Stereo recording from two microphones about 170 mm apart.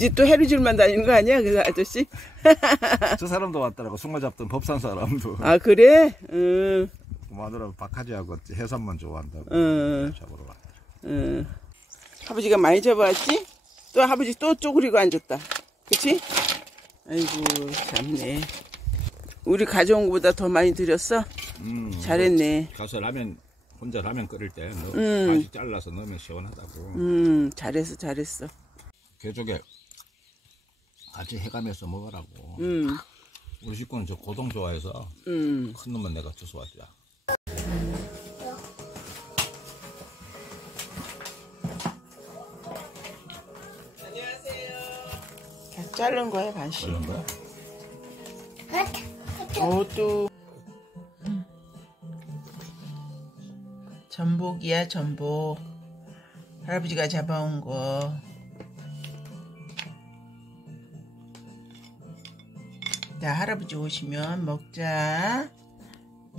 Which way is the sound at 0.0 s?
Centre (ahead or behind).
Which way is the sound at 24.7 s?
Centre (ahead or behind).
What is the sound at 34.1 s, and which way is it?
Speech, 40° left (ahead or behind).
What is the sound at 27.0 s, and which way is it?
Speech, centre (ahead or behind).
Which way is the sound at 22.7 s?
45° left (ahead or behind).